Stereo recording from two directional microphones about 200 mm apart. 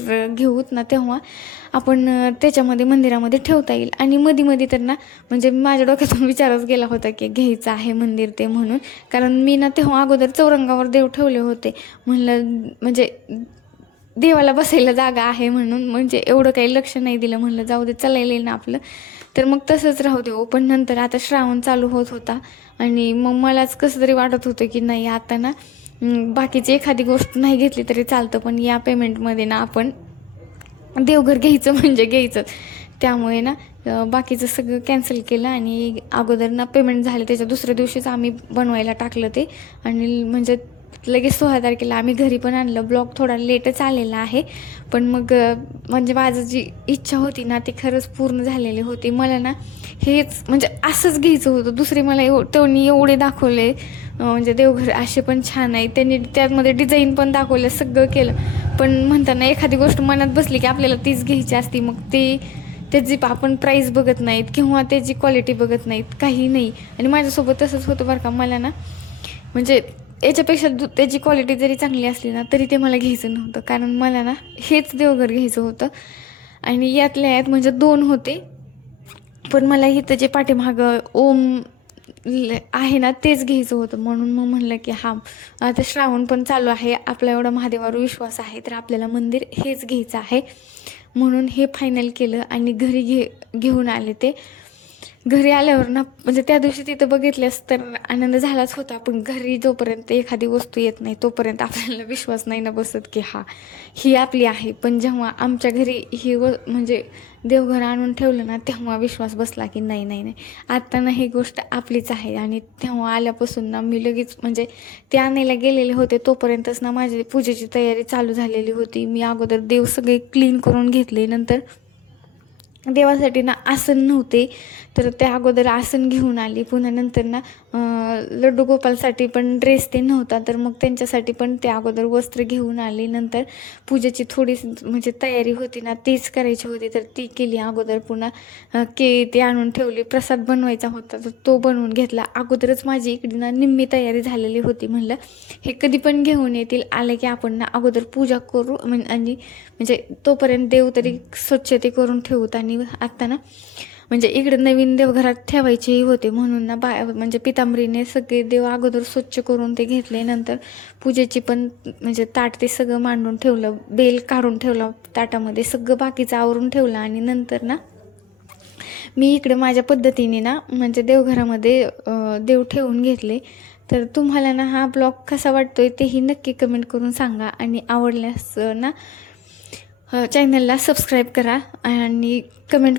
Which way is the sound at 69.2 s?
50° left (ahead or behind).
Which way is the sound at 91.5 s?
45° left (ahead or behind).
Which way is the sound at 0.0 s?
50° left (ahead or behind).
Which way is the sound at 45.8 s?
45° left (ahead or behind).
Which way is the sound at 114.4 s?
50° left (ahead or behind).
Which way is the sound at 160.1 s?
45° left (ahead or behind).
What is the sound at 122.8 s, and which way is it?
A woman's voice, 45° left (ahead or behind).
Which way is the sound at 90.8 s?
40° left (ahead or behind).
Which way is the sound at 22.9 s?
45° left (ahead or behind).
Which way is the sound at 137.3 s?
45° left (ahead or behind).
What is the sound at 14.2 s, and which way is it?
Speech, 45° left (ahead or behind).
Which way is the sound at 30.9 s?
50° left (ahead or behind).